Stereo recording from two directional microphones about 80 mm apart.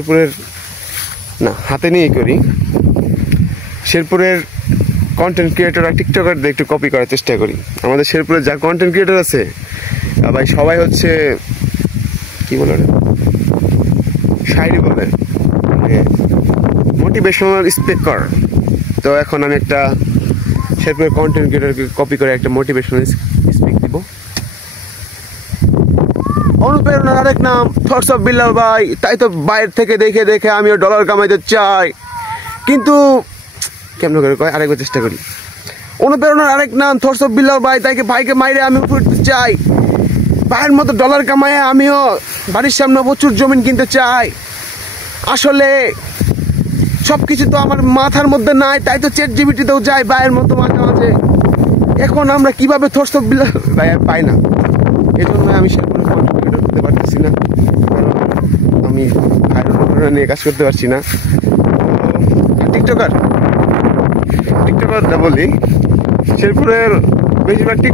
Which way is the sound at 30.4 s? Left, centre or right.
Right.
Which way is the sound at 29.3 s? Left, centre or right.
Right.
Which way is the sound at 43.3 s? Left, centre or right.
Right.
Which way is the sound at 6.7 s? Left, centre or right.
Centre.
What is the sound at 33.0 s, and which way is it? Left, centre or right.
Speech, right.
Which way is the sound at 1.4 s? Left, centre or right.
Right.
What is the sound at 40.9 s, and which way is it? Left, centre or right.
Speech, right.